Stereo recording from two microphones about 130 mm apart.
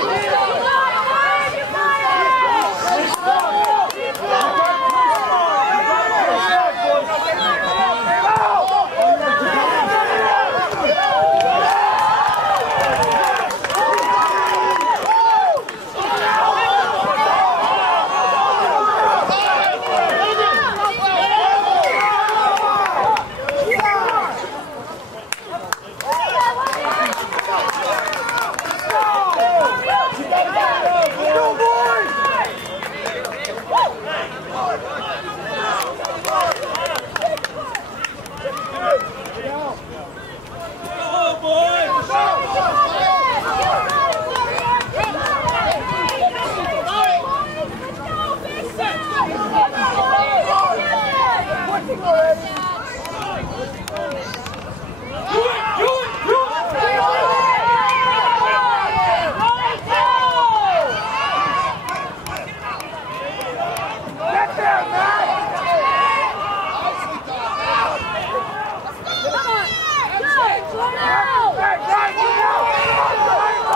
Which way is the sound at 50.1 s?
35° right (ahead or behind).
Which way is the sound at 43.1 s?
20° right (ahead or behind).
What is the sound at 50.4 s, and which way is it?
Run, 15° right (ahead or behind).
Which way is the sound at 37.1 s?
15° right (ahead or behind).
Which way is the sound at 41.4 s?
40° right (ahead or behind).